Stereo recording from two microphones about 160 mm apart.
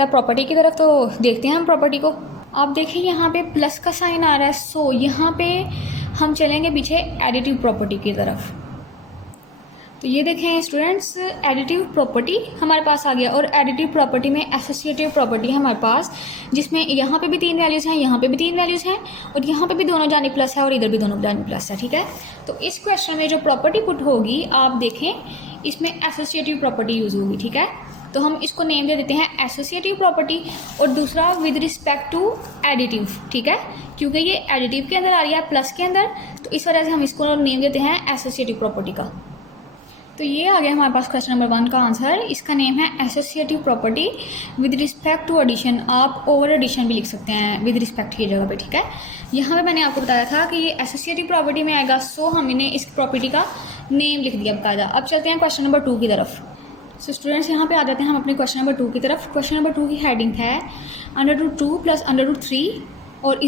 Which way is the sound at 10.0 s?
45° left (ahead or behind).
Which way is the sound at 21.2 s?
40° left (ahead or behind).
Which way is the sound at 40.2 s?
45° left (ahead or behind).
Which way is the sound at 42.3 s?
50° left (ahead or behind).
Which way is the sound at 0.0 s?
35° left (ahead or behind).